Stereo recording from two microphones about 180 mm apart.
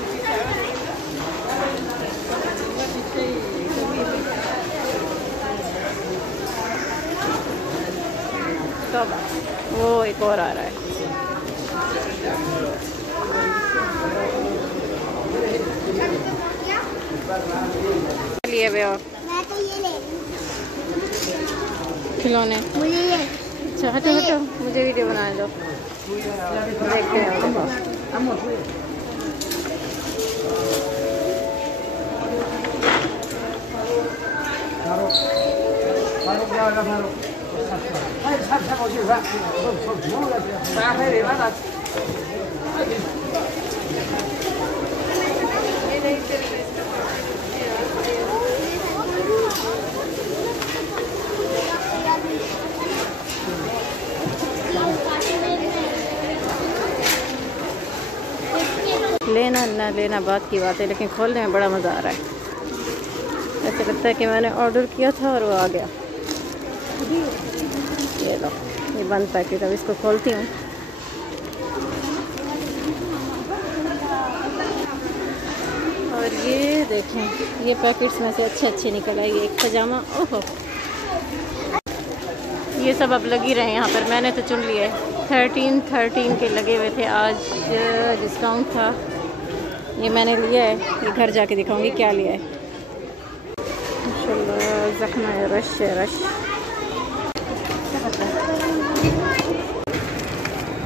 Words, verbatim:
तब वो एक और आ रहा है। लिए हुए और मैं तो ये ले खिलौने मुझे ये। अच्छा हटो हटो, मुझे वीडियो बनाने दो, देखते हैं। लेना ना लेना बात की बात है, लेकिन खोलने में बड़ा मज़ा आ रहा है। ऐसा लगता है कि मैंने ऑर्डर किया था और वो आ गया। ये लो, ये बंद पैकेट, अब इसको खोलती हूँ। और ये देखें, ये पैकेट्स में से अच्छे अच्छे निकल आए। ये एक पजामा, ओहो ये सब अब लगी रहे यहाँ पर, मैंने तो चुन लिए। थर्टीन थर्टीन के लगे हुए थे, आज डिस्काउंट था। ये मैंने लिया है, ये घर जाके दिखाऊंगी क्या लिया है। माशाल्लाह ज़ख्म है, रश है रश।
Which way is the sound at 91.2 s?
45° right (ahead or behind).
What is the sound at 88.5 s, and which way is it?
Speech, 25° right (ahead or behind).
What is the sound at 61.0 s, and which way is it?
Speech, centre (ahead or behind).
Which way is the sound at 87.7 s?
10° right (ahead or behind).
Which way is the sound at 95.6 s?
15° right (ahead or behind).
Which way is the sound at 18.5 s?
5° right (ahead or behind).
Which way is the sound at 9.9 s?
Centre (ahead or behind).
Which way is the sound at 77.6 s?
25° right (ahead or behind).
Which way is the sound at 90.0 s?
25° right (ahead or behind).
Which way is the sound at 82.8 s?
Centre (ahead or behind).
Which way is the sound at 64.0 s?
5° right (ahead or behind).